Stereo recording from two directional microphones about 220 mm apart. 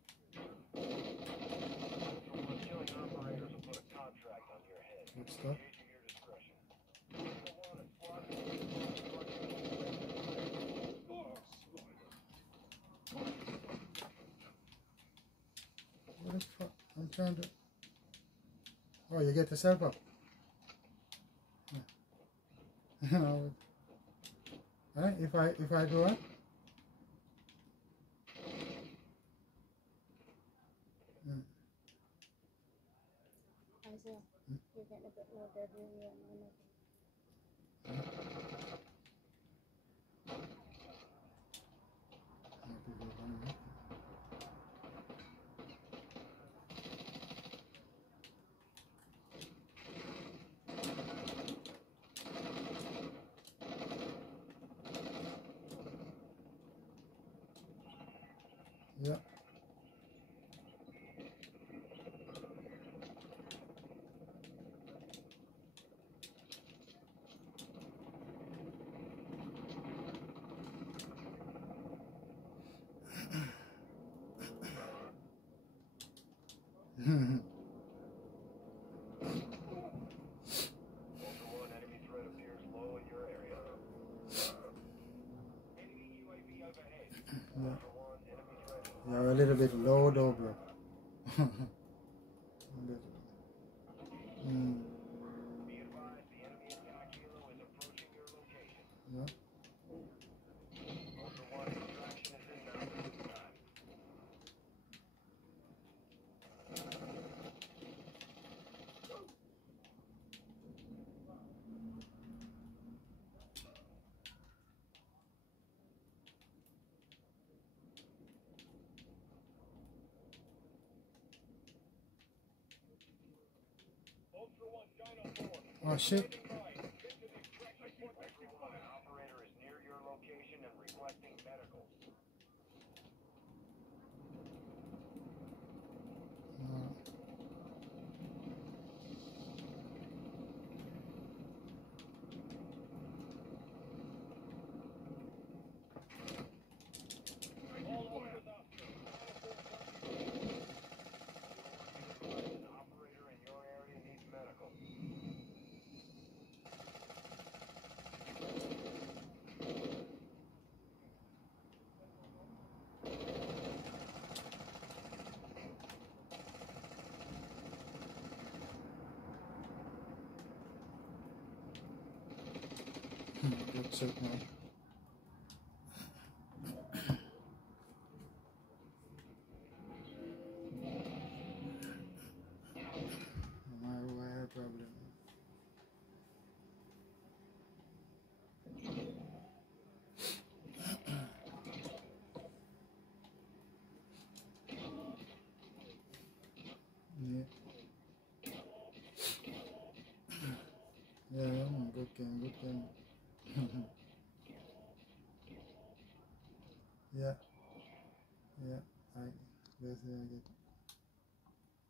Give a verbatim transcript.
Good stuff. What the fuck? I'm trying to. Oh, you get yourself up. No. Right? If I if I do it. Hmm. Isaiah, hmm? You're getting a bit more deadly than I know. Yeah. You're a little bit low though, bro. mm. Yeah. Oh shit. Operator is near your location and requesting medical. That's it now. My wire problem. Yeah. Yeah, good game, good game. Yeah, yeah, I, that's it, I get it.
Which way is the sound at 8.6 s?
5° left (ahead or behind).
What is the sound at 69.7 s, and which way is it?
Vehicle, 5° left (ahead or behind).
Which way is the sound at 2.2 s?
5° left (ahead or behind).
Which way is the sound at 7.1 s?
5° left (ahead or behind).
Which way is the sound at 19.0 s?
45° left (ahead or behind).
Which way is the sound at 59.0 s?
25° left (ahead or behind).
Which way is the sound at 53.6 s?
20° right (ahead or behind).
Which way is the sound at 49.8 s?
5° left (ahead or behind).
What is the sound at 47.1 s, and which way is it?
Typewriter, 5° left (ahead or behind).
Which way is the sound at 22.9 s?
45° left (ahead or behind).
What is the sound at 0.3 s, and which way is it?
Sewing machine, 5° left (ahead or behind).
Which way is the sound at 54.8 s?
20° right (ahead or behind).